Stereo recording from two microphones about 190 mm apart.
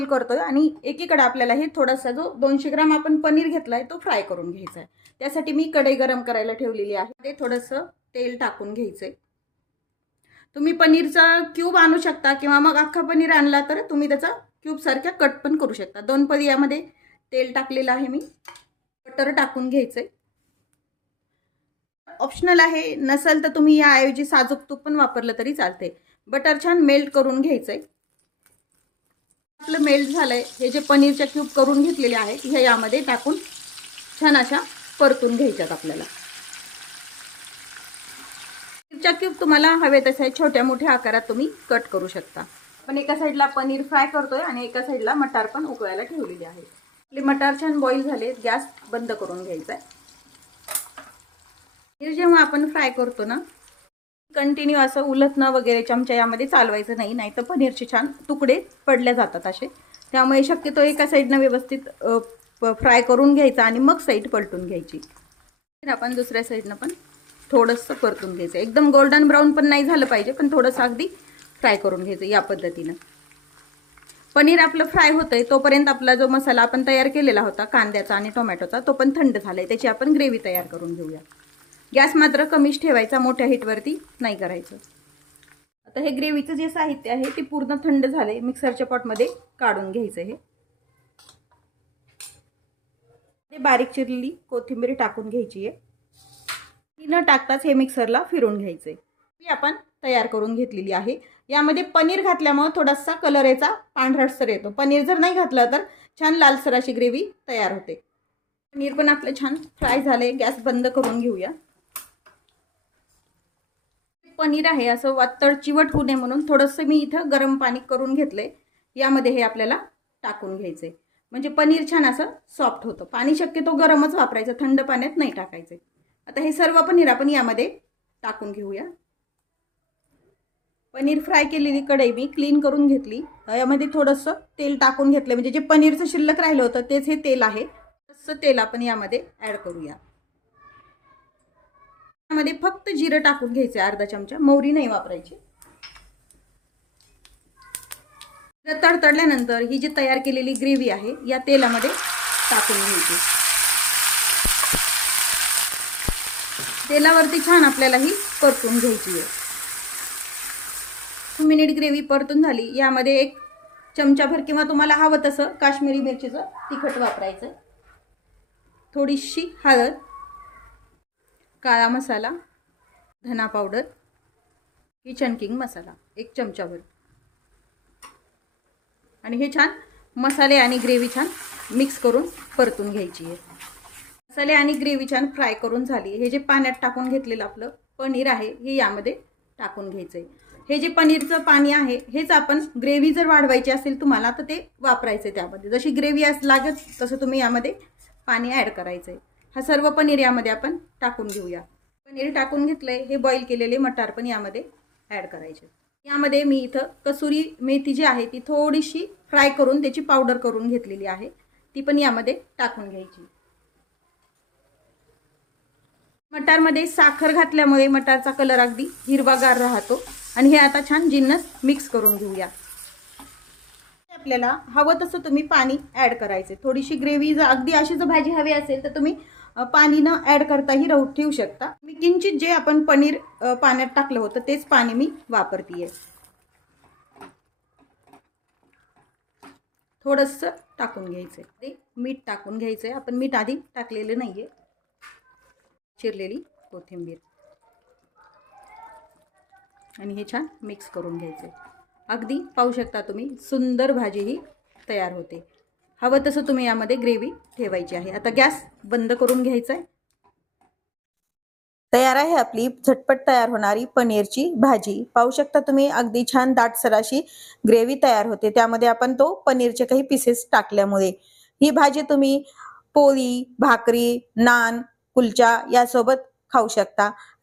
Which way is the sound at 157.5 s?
50° left (ahead or behind).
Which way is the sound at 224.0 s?
35° left (ahead or behind).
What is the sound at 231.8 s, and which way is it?
Speech, 40° left (ahead or behind).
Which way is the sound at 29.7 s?
45° left (ahead or behind).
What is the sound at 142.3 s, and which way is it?
Speech, 45° left (ahead or behind).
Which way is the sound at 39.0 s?
50° left (ahead or behind).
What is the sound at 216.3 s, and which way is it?
Speech, 45° left (ahead or behind).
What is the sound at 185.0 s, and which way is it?
A woman's voice, 45° left (ahead or behind).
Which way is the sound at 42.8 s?
25° left (ahead or behind).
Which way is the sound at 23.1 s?
45° left (ahead or behind).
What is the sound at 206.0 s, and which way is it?
A woman's voice, 40° left (ahead or behind).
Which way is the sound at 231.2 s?
25° left (ahead or behind).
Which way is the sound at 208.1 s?
40° left (ahead or behind).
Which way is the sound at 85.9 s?
30° right (ahead or behind).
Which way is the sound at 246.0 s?
40° left (ahead or behind).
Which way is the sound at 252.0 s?
40° left (ahead or behind).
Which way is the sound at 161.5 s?
50° left (ahead or behind).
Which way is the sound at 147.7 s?
Centre (ahead or behind).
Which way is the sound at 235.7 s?
5° right (ahead or behind).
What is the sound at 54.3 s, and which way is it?
Speech, 40° left (ahead or behind).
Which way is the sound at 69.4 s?
55° left (ahead or behind).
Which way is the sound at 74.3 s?
50° left (ahead or behind).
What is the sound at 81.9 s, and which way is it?
Speech, 55° left (ahead or behind).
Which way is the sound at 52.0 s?
55° left (ahead or behind).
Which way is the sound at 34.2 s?
50° left (ahead or behind).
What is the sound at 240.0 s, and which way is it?
Speech, 40° left (ahead or behind).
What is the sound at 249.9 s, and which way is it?
Speech, 45° left (ahead or behind).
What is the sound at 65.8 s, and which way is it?
Speech, 50° left (ahead or behind).